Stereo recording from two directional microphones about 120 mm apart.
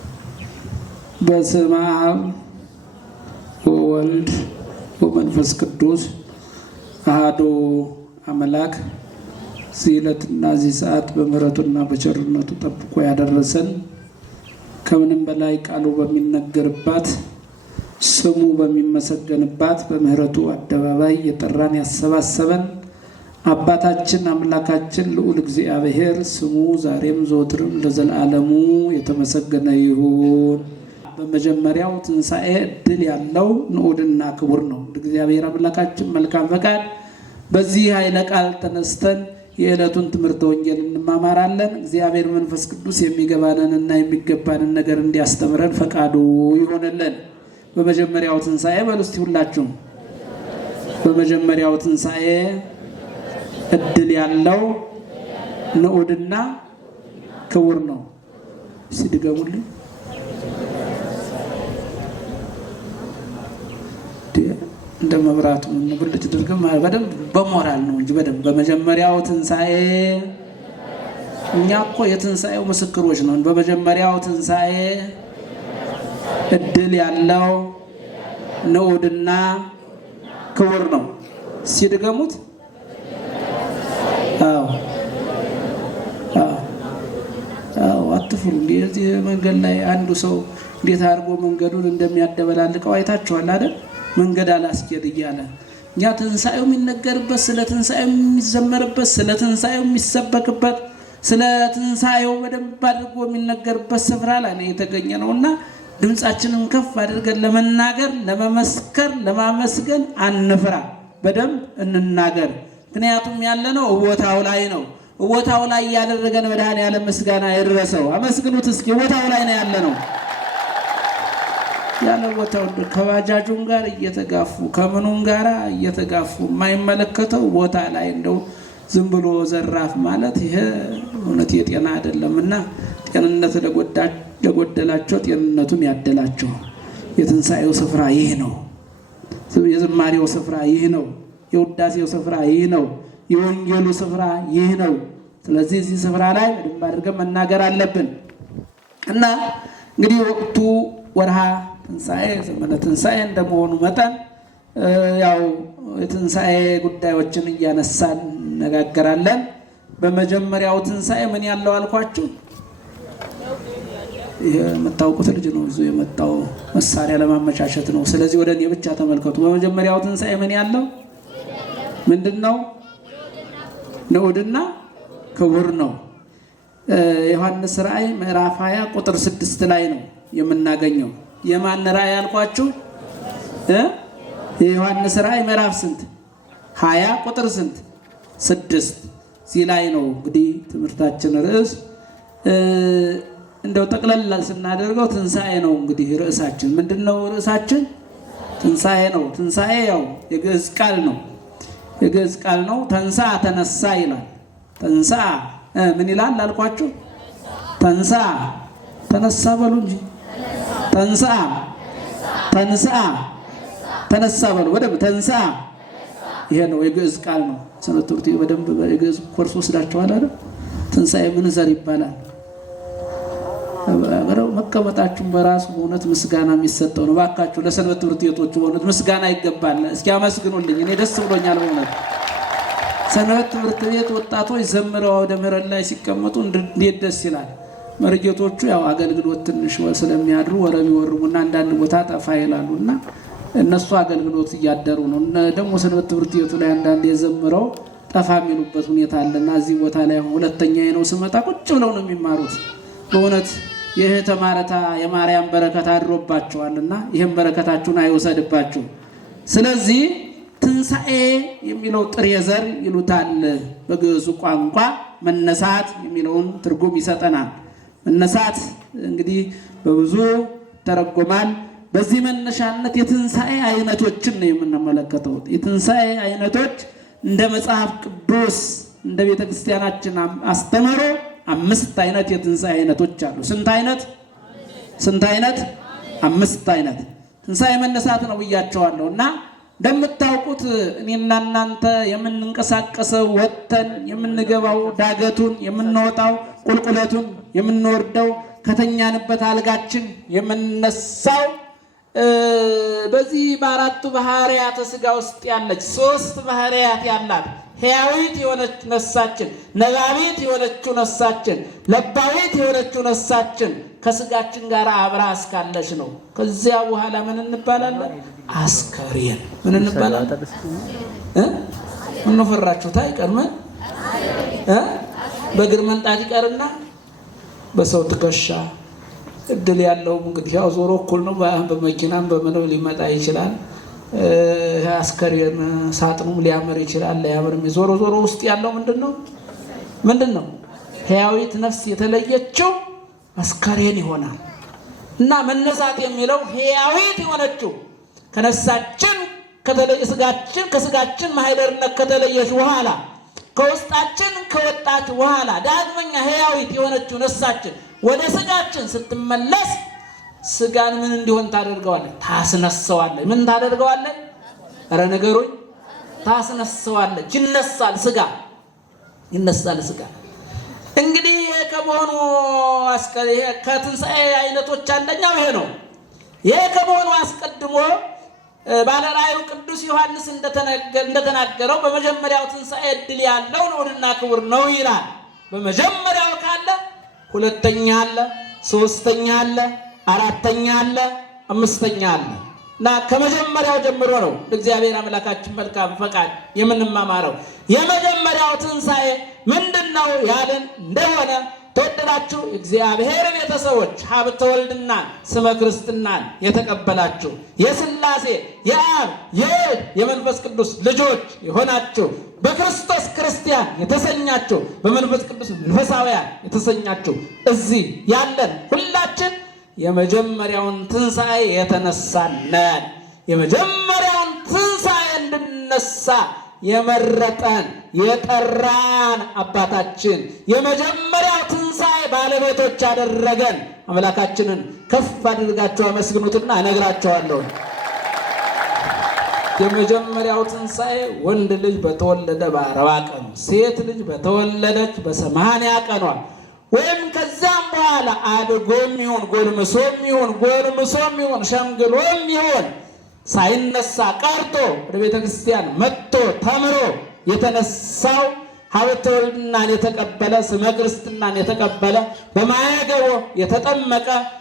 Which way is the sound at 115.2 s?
20° left (ahead or behind).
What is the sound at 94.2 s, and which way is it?
A man's voice, 25° left (ahead or behind).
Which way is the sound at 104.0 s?
25° left (ahead or behind).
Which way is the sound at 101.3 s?
20° left (ahead or behind).